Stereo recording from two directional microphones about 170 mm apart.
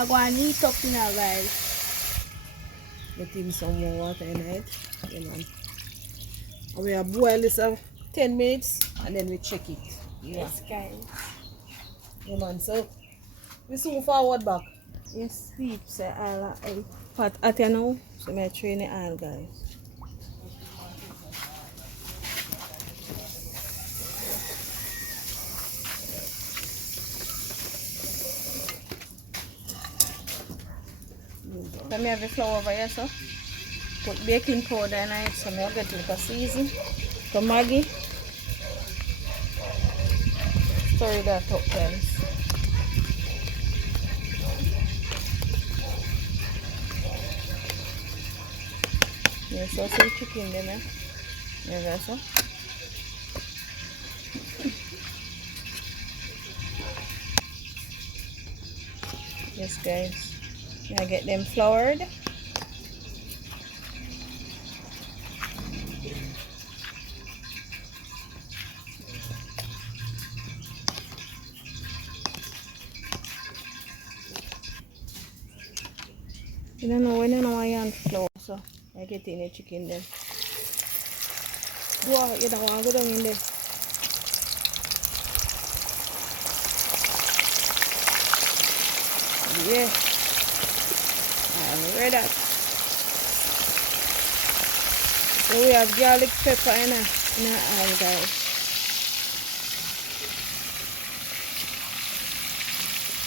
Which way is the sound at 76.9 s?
40° right (ahead or behind).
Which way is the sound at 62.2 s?
20° right (ahead or behind).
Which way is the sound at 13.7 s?
10° right (ahead or behind).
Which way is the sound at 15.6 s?
40° right (ahead or behind).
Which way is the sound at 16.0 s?
50° right (ahead or behind).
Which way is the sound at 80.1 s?
5° right (ahead or behind).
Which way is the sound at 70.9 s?
15° right (ahead or behind).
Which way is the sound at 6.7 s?
60° right (ahead or behind).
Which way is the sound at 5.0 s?
Centre (ahead or behind).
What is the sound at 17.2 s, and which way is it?
Speech, 75° right (ahead or behind).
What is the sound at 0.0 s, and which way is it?
A woman's voice, 60° right (ahead or behind).